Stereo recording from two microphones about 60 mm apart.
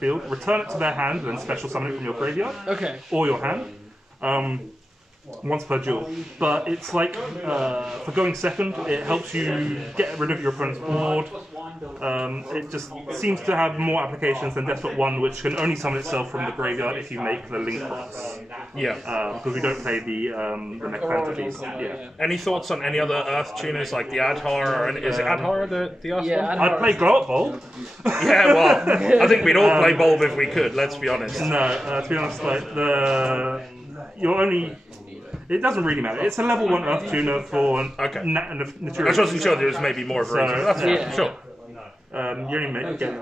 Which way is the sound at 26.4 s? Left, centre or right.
Centre.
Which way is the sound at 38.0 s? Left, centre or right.
Centre.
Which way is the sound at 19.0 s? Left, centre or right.
Centre.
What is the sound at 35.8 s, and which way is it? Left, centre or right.
Speech, right.